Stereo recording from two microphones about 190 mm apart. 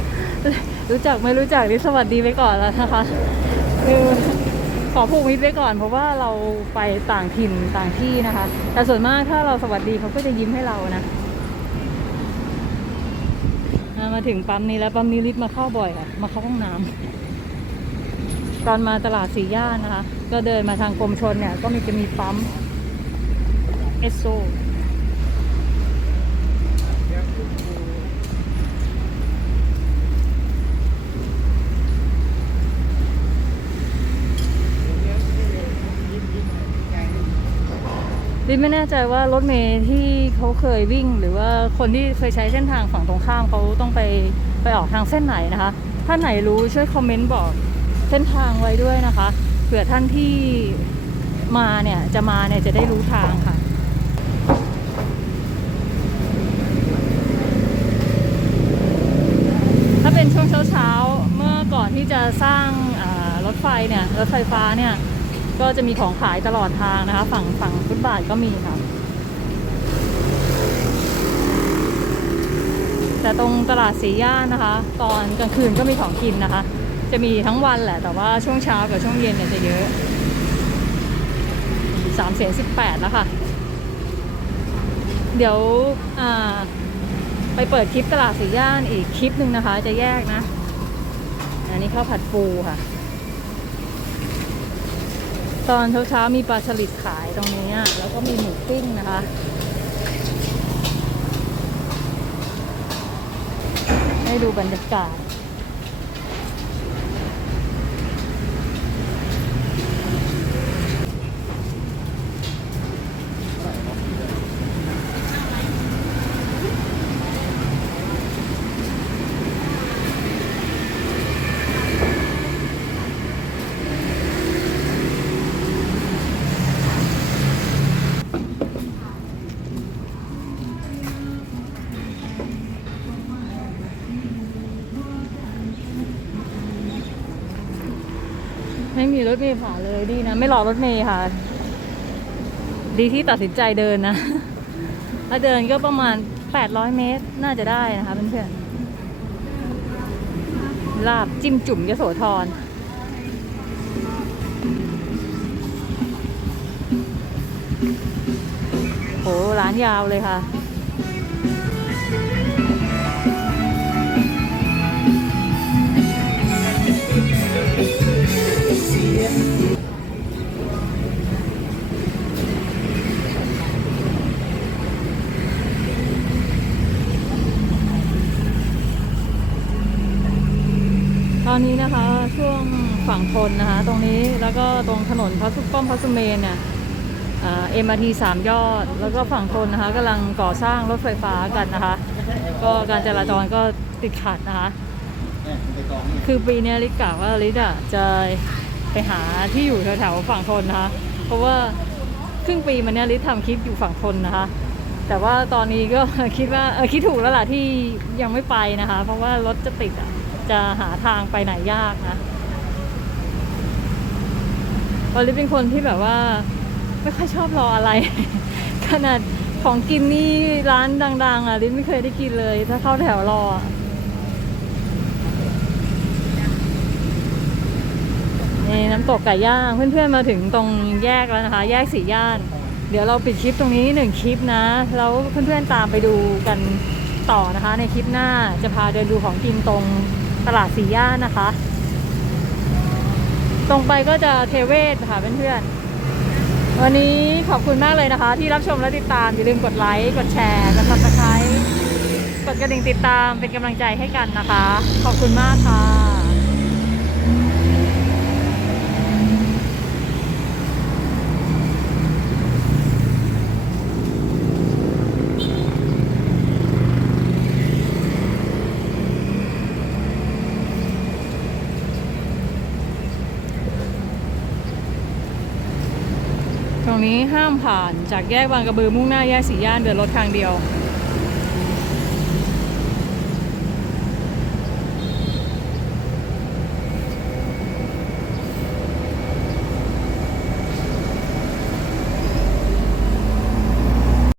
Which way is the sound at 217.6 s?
35° right (ahead or behind).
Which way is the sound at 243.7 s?
20° right (ahead or behind).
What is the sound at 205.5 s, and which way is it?
Speech, 25° right (ahead or behind).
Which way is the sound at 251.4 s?
60° right (ahead or behind).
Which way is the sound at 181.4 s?
25° right (ahead or behind).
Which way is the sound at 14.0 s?
35° right (ahead or behind).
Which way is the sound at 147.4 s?
15° right (ahead or behind).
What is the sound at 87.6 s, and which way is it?
Speech, 30° right (ahead or behind).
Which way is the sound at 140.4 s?
20° right (ahead or behind).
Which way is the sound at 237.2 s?
25° right (ahead or behind).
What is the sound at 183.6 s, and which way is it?
Speech, 25° right (ahead or behind).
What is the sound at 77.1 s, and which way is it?
Speech, 30° right (ahead or behind).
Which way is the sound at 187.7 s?
25° right (ahead or behind).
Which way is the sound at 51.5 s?
20° right (ahead or behind).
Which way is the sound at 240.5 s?
10° right (ahead or behind).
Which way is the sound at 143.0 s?
30° right (ahead or behind).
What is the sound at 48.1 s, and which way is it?
Speech, 25° right (ahead or behind).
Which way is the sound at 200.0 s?
35° right (ahead or behind).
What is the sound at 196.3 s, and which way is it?
Speech, 30° right (ahead or behind).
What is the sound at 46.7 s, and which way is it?
Speech, 40° right (ahead or behind).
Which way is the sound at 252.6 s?
5° right (ahead or behind).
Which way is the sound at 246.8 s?
20° right (ahead or behind).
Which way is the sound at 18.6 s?
20° right (ahead or behind).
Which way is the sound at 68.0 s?
20° right (ahead or behind).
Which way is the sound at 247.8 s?
30° right (ahead or behind).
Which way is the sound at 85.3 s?
30° right (ahead or behind).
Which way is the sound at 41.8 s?
40° right (ahead or behind).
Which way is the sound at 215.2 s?
25° right (ahead or behind).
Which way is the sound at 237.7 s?
15° right (ahead or behind).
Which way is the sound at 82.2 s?
25° right (ahead or behind).